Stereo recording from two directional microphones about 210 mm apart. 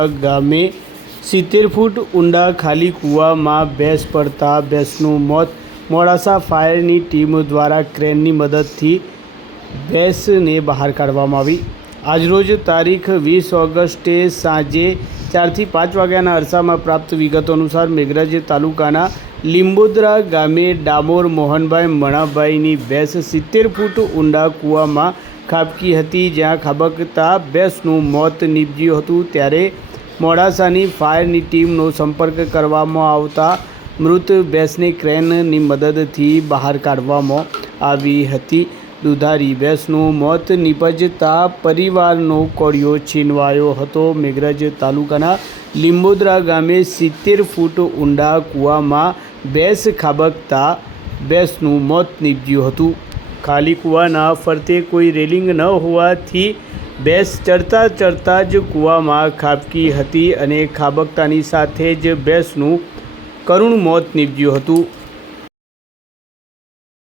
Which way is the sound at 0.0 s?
20° right (ahead or behind).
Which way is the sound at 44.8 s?
20° right (ahead or behind).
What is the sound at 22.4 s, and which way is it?
Speech, 10° right (ahead or behind).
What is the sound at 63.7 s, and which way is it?
Speech, 10° right (ahead or behind).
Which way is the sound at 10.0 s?
25° right (ahead or behind).